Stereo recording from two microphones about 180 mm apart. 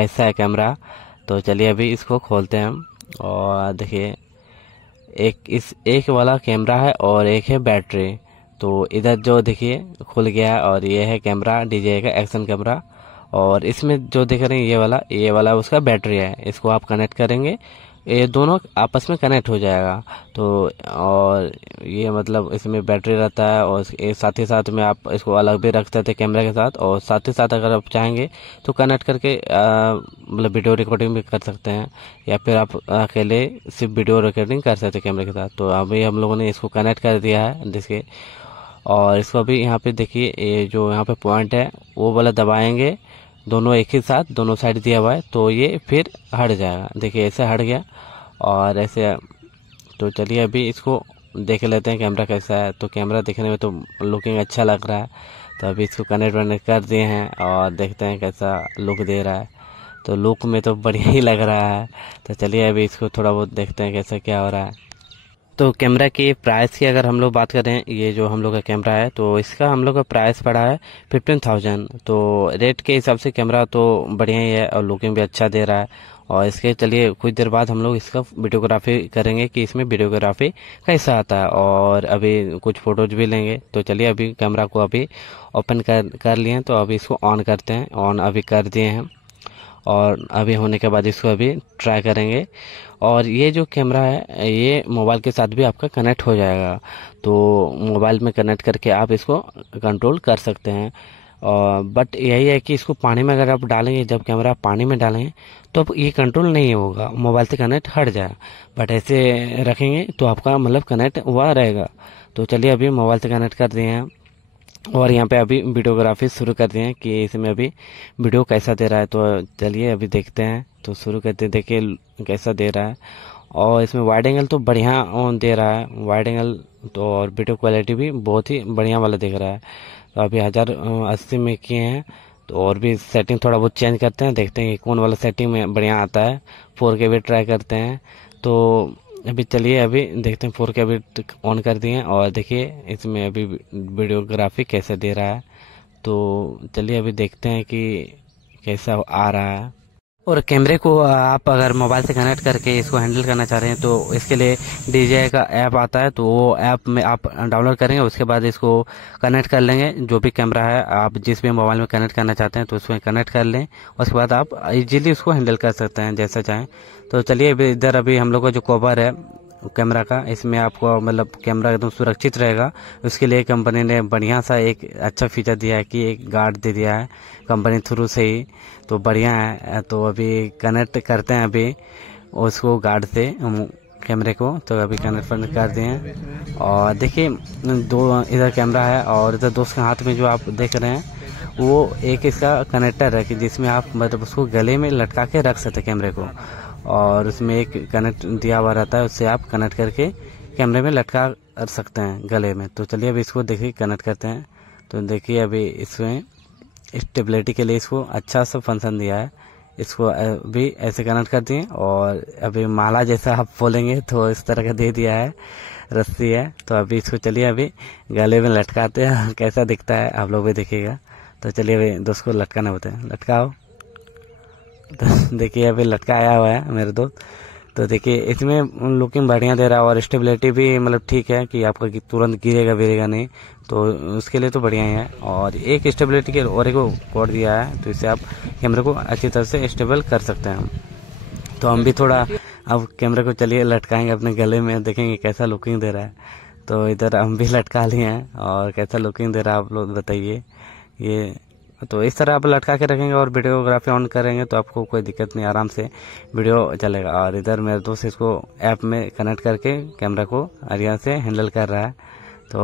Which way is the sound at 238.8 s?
25° left (ahead or behind).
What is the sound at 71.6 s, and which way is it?
Speech, 40° left (ahead or behind).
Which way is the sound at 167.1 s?
35° left (ahead or behind).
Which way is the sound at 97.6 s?
25° left (ahead or behind).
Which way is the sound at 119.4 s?
40° left (ahead or behind).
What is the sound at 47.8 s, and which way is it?
A man's voice, 35° left (ahead or behind).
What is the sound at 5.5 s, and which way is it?
Speech, 35° left (ahead or behind).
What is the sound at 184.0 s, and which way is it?
Speech, 35° left (ahead or behind).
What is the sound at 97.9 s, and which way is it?
Speech, 45° left (ahead or behind).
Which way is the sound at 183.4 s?
20° left (ahead or behind).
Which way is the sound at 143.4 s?
40° left (ahead or behind).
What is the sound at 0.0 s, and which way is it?
Speech, 40° left (ahead or behind).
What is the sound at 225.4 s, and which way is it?
Speech, 30° left (ahead or behind).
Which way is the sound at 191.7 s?
35° left (ahead or behind).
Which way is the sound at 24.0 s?
35° left (ahead or behind).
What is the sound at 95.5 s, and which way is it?
Speech, 40° left (ahead or behind).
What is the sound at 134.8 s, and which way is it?
Speech, 35° left (ahead or behind).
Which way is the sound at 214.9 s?
30° left (ahead or behind).